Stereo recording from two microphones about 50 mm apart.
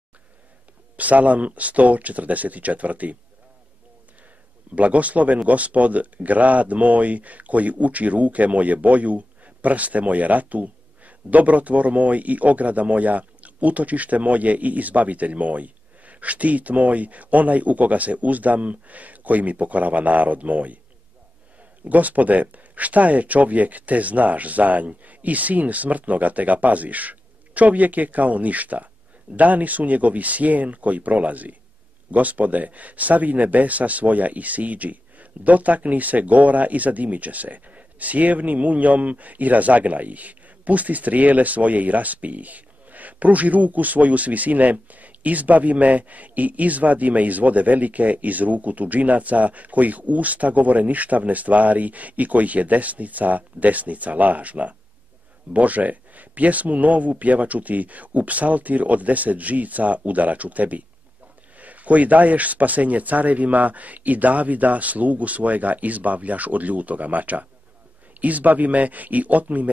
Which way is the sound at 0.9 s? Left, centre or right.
Right.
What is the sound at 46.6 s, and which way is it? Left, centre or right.
Speech, right.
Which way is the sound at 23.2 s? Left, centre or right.
Right.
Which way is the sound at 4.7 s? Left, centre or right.
Right.